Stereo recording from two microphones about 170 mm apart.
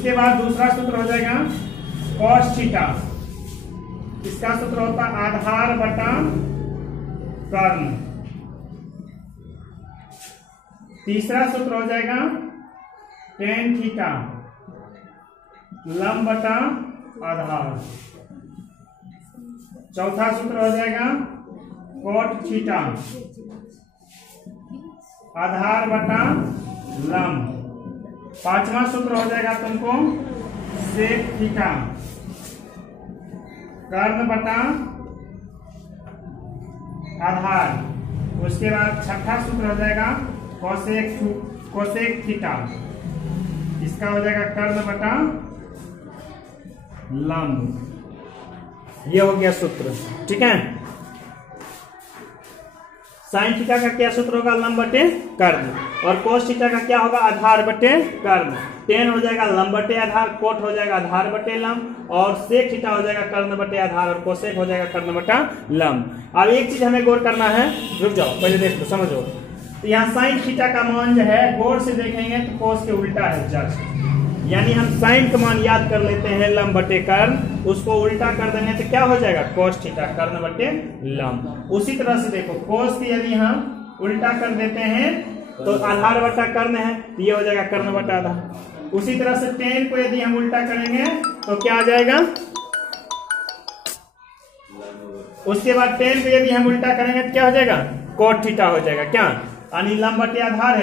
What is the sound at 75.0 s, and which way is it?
A man's voice, 10° left (ahead or behind).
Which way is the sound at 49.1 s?
15° left (ahead or behind).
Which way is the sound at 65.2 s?
10° left (ahead or behind).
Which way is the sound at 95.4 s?
Centre (ahead or behind).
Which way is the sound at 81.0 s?
5° left (ahead or behind).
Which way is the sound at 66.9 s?
15° left (ahead or behind).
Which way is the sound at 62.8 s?
5° left (ahead or behind).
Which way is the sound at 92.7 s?
40° left (ahead or behind).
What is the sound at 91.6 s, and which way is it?
A man's voice, centre (ahead or behind).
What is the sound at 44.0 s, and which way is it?
A man's voice, centre (ahead or behind).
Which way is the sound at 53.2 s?
10° left (ahead or behind).